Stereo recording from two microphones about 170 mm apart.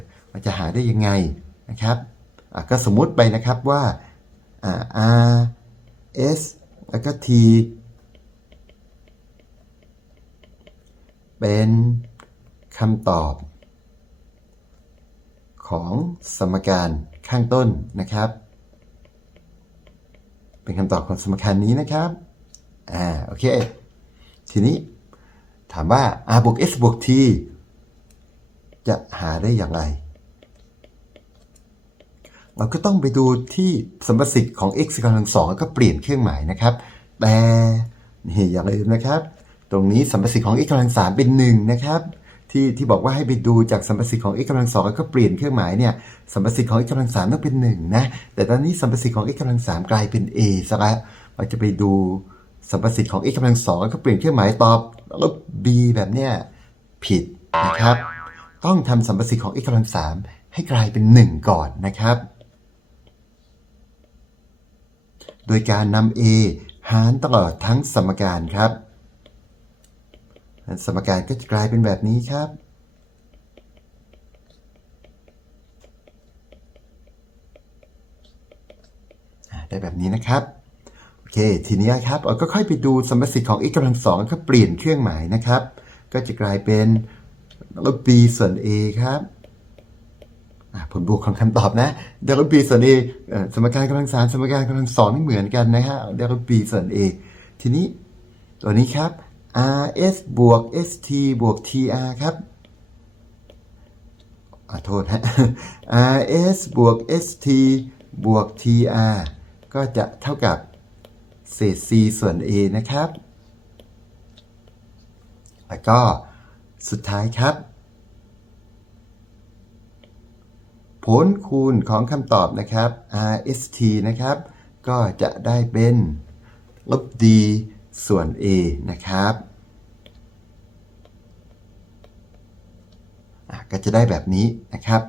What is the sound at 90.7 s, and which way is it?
Speech, 10° right (ahead or behind).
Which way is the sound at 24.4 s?
15° right (ahead or behind).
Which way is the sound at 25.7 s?
5° right (ahead or behind).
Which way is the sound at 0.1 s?
10° right (ahead or behind).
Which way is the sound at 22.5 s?
15° right (ahead or behind).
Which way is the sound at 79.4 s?
10° right (ahead or behind).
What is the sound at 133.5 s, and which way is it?
Speech, 5° right (ahead or behind).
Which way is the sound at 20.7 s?
10° right (ahead or behind).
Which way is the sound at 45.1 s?
10° right (ahead or behind).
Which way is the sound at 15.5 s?
15° right (ahead or behind).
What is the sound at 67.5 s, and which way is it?
Speech, 10° right (ahead or behind).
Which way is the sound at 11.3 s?
10° right (ahead or behind).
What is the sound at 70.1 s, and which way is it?
Speech, 10° right (ahead or behind).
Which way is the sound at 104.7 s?
15° right (ahead or behind).